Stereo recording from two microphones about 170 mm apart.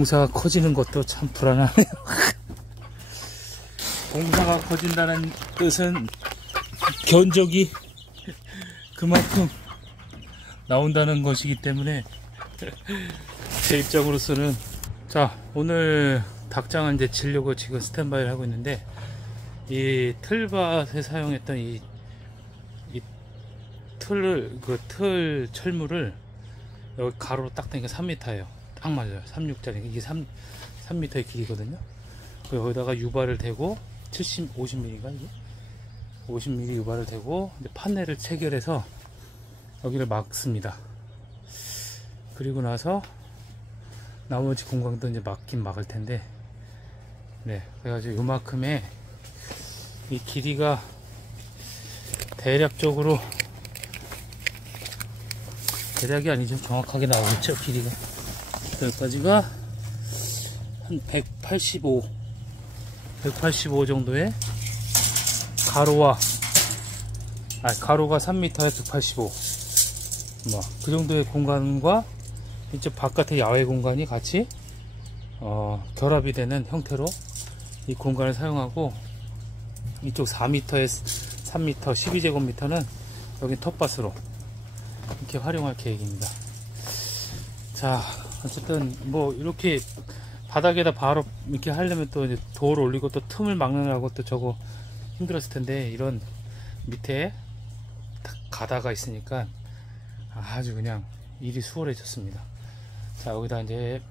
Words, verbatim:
공사가 커지는 것도 참 불안하네요. 공사가 커진다는 뜻은 견적이 그만큼 나온다는 것이기 때문에 제 입장으로서는, 자, 오늘 닭장을 이제 지려고 지금 스탠바이를 하고 있는데, 이 틀밭에 사용했던 이, 이 틀을, 그 틀 철물을 여기 가로로 딱 대니까 삼 미터예요. 딱 맞아요. 삼십육짜리. 이게 삼, 삼 미터의 길이거든요. 여기다가 유발을 대고, 칠십, 오십 밀리미터인가 이게? 오십 밀리미터 유발을 대고, 이제 판넬을 체결해서 여기를 막습니다. 그리고 나서 나머지 공간도 이제 막긴 막을 텐데, 네, 그래가지고 요만큼의 이 길이가 대략적으로, 대략이 아니죠, 정확하게 나오겠죠, 길이가. 여기까지가 한 백팔십오 백팔십오 정도의 가로와, 아, 가로가 삼 미터에 백팔십오, 뭐 그 정도의 공간과 이쪽 바깥의 야외 공간이 같이 어, 결합이 되는 형태로 이 공간을 사용하고, 이쪽 사 미터에 삼 미터 십이 제곱미터는 여기 텃밭으로 이렇게 활용할 계획입니다. 자, 어쨌든 뭐 이렇게 바닥에다 바로 이렇게 하려면 또 이제 돌 올리고 또 틈을 막느라고 또 저거 힘들었을 텐데, 이런 밑에 가다가 있으니까 아주 그냥 일이 수월해졌습니다. 자, 여기다 이제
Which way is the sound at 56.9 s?
35° left (ahead or behind).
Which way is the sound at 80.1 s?
15° left (ahead or behind).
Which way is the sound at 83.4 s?
15° left (ahead or behind).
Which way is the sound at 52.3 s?
5° left (ahead or behind).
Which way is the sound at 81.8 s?
15° left (ahead or behind).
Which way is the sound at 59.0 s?
25° left (ahead or behind).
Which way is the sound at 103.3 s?
5° left (ahead or behind).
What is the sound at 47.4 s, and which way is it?
Speech, 5° left (ahead or behind).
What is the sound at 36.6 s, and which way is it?
Speech, 15° left (ahead or behind).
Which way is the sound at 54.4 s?
60° right (ahead or behind).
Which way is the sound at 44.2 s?
15° left (ahead or behind).